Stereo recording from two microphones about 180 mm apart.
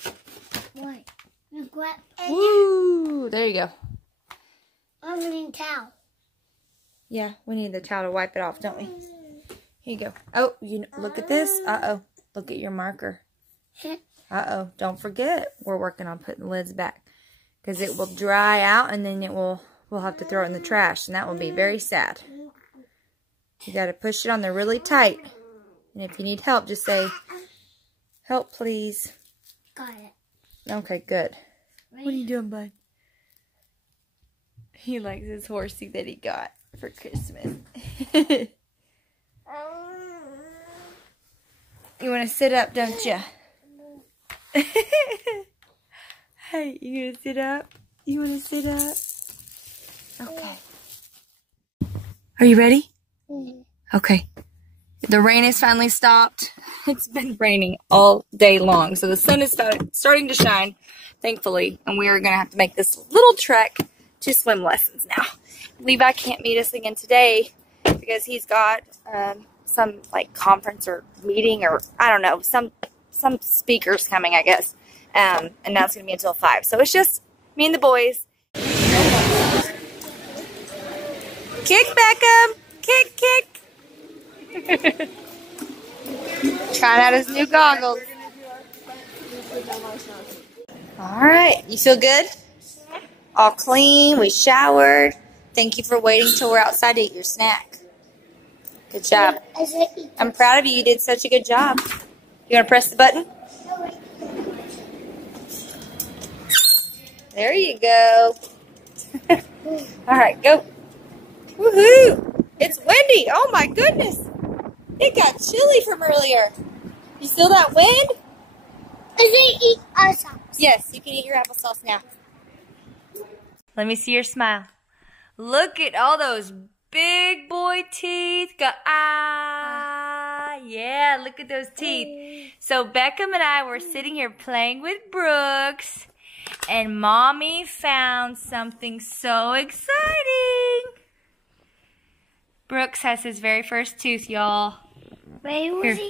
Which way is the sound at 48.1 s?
20° left (ahead or behind).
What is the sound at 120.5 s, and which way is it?
Speech, 45° right (ahead or behind).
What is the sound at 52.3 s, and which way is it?
Speech, 70° right (ahead or behind).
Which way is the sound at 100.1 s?
15° left (ahead or behind).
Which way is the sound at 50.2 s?
15° left (ahead or behind).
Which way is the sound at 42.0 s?
10° right (ahead or behind).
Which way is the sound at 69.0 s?
15° left (ahead or behind).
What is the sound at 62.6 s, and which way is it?
A woman's voice, centre (ahead or behind).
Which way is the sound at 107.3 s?
10° left (ahead or behind).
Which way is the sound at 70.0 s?
5° right (ahead or behind).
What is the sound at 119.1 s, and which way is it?
A child's voice, 30° left (ahead or behind).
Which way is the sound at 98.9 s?
20° left (ahead or behind).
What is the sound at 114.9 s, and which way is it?
Speech, 40° right (ahead or behind).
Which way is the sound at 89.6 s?
Centre (ahead or behind).